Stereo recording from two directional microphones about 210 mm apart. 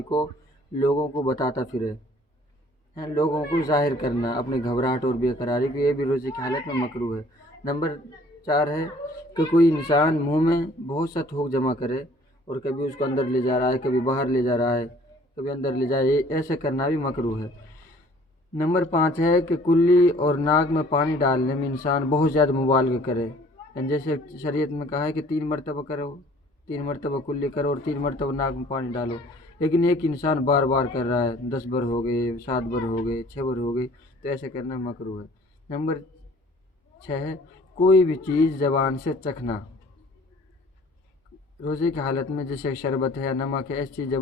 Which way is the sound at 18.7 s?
40° left (ahead or behind).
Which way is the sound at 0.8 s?
20° left (ahead or behind).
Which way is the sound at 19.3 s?
15° left (ahead or behind).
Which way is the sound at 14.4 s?
20° left (ahead or behind).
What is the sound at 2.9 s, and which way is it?
A man's voice, 15° left (ahead or behind).